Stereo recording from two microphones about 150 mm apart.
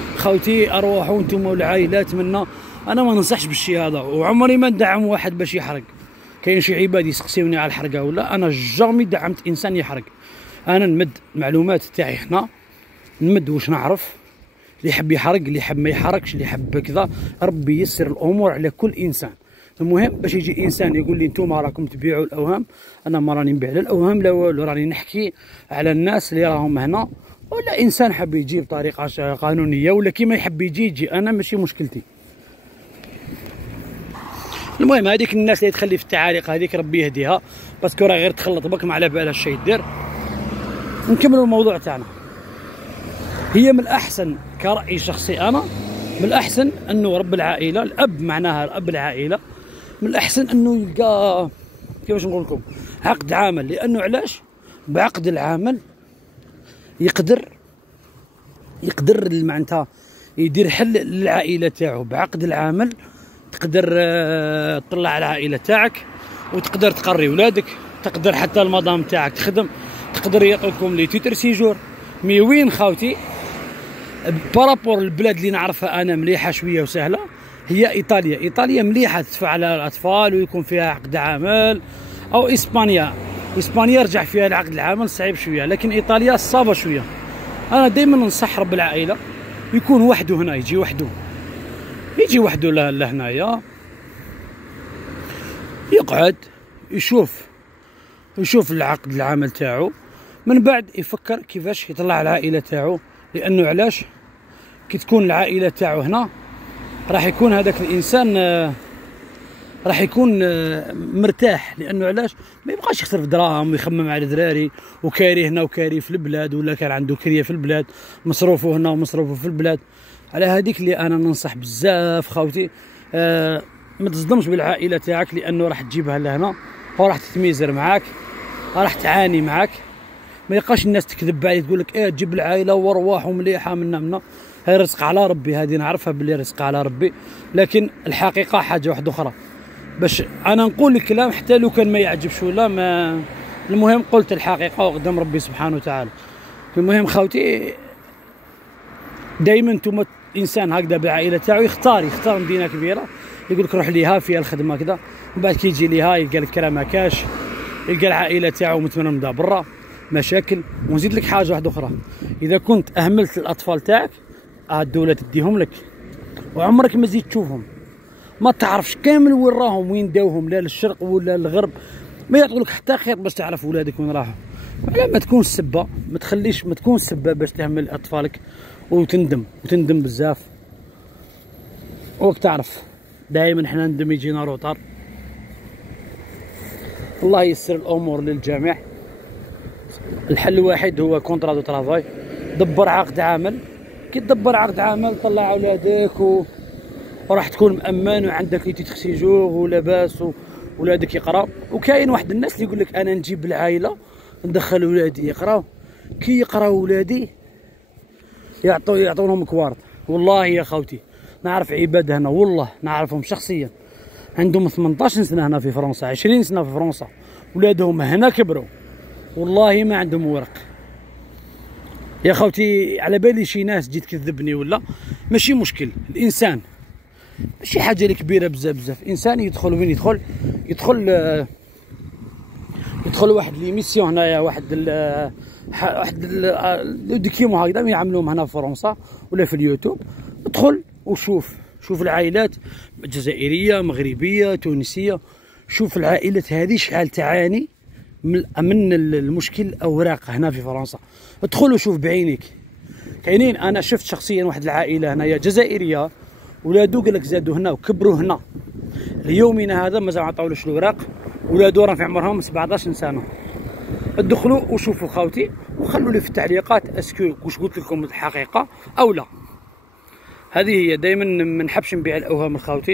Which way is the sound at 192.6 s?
10° right (ahead or behind).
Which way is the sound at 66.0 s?
25° left (ahead or behind).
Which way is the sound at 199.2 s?
15° right (ahead or behind).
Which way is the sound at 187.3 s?
20° left (ahead or behind).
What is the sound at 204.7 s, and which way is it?
Speech, centre (ahead or behind).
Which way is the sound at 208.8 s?
25° right (ahead or behind).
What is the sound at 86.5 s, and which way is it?
Speech, 15° right (ahead or behind).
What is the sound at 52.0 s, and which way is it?
Speech, 15° right (ahead or behind).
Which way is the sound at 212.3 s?
Centre (ahead or behind).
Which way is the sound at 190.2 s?
15° right (ahead or behind).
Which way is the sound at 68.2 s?
Centre (ahead or behind).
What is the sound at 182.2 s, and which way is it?
Speech, 30° right (ahead or behind).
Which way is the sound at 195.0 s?
40° right (ahead or behind).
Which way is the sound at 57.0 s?
10° right (ahead or behind).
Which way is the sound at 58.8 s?
15° right (ahead or behind).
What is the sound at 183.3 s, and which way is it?
Speech, 15° right (ahead or behind).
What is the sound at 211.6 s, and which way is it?
Speech, 15° right (ahead or behind).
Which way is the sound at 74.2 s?
5° right (ahead or behind).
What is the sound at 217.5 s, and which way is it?
Speech, 15° right (ahead or behind).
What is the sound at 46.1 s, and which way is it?
Speech, 5° right (ahead or behind).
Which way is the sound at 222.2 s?
Centre (ahead or behind).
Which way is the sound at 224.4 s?
10° right (ahead or behind).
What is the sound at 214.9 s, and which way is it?
Speech, 10° right (ahead or behind).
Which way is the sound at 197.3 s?
Centre (ahead or behind).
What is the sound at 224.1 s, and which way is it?
Speech, 20° right (ahead or behind).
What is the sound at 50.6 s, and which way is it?
Speech, 20° left (ahead or behind).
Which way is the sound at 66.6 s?
Centre (ahead or behind).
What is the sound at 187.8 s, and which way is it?
Speech, 30° left (ahead or behind).